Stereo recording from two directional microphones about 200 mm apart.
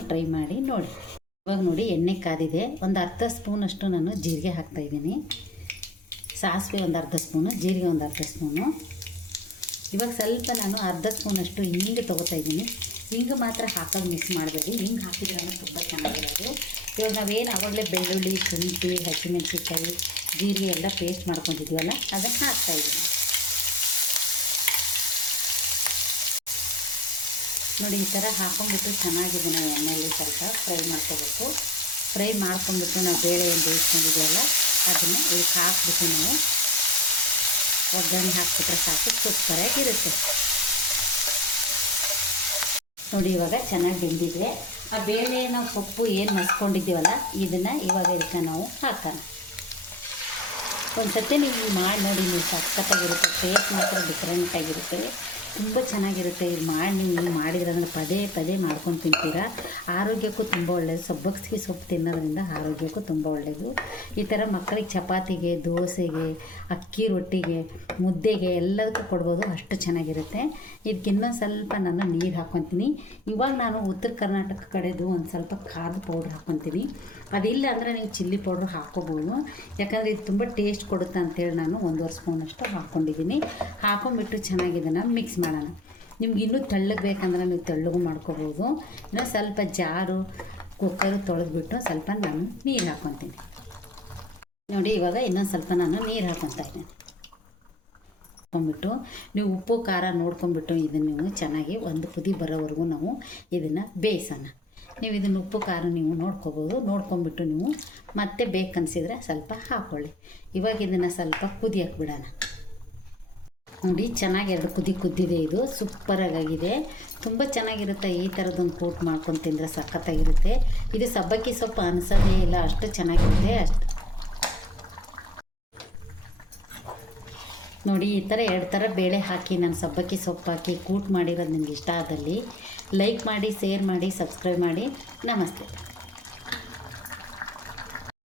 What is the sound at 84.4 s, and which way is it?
Speech, 45° left (ahead or behind).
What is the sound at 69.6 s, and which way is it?
Speech, 40° left (ahead or behind).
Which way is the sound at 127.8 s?
35° left (ahead or behind).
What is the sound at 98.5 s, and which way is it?
Speech, 40° left (ahead or behind).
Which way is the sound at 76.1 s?
30° left (ahead or behind).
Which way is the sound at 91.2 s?
45° left (ahead or behind).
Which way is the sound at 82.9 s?
35° left (ahead or behind).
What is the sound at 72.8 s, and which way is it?
Speech, 30° left (ahead or behind).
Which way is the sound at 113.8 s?
45° left (ahead or behind).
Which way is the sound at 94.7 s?
35° left (ahead or behind).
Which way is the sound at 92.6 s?
50° left (ahead or behind).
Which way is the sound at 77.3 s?
45° left (ahead or behind).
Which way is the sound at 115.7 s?
40° left (ahead or behind).